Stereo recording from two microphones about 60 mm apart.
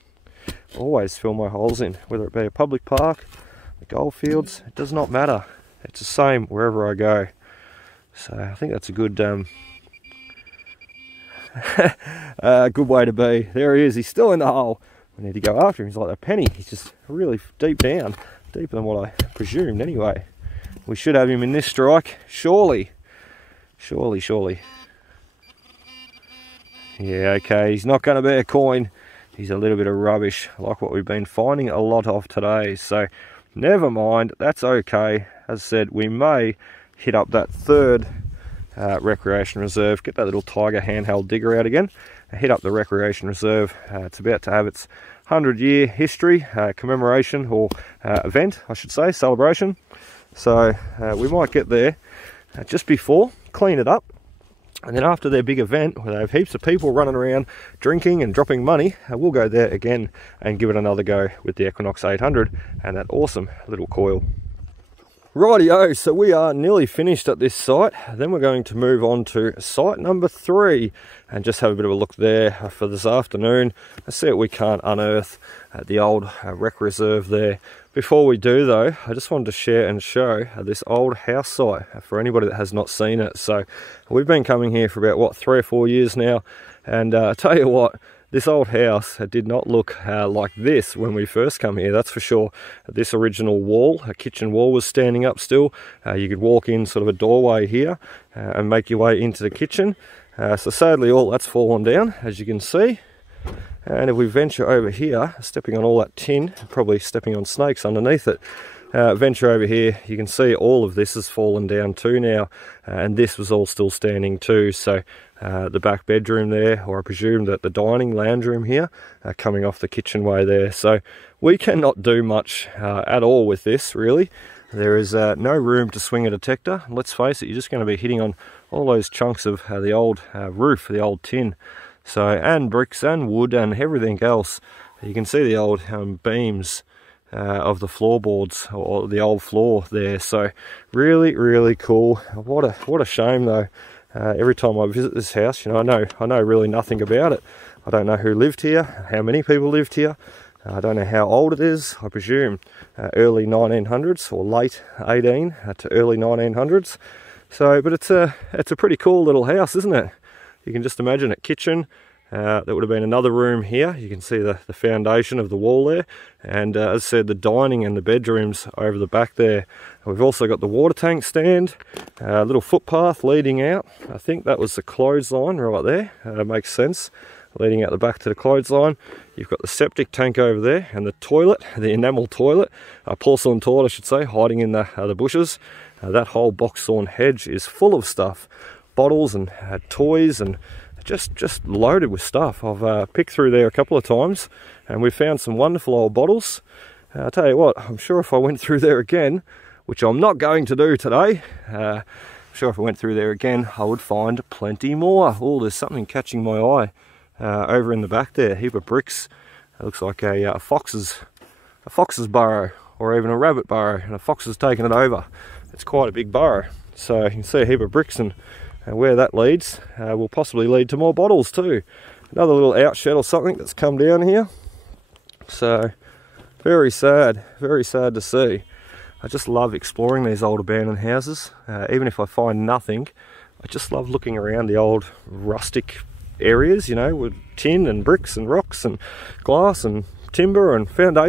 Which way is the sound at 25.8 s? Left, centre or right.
Left.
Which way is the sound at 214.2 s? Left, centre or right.
Left.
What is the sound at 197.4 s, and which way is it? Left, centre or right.
Speech, left.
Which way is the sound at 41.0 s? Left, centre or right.
Centre.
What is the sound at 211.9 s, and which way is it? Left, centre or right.
Speech, left.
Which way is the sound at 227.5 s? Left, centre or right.
Left.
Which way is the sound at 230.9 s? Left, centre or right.
Left.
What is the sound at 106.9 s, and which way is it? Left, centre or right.
Speech, left.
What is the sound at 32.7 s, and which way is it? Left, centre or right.
Speech, left.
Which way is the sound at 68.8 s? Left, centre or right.
Left.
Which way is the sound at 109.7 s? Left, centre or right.
Left.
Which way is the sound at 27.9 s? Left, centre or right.
Left.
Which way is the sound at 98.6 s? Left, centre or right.
Left.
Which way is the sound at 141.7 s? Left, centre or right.
Left.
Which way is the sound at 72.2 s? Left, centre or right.
Left.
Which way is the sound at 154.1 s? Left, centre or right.
Left.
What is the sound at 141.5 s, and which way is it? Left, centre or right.
Speech, left.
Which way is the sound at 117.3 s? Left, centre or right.
Left.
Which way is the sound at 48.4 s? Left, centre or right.
Left.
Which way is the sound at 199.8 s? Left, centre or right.
Left.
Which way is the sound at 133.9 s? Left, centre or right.
Left.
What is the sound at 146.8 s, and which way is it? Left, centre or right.
Speech, left.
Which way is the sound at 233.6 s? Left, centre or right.
Centre.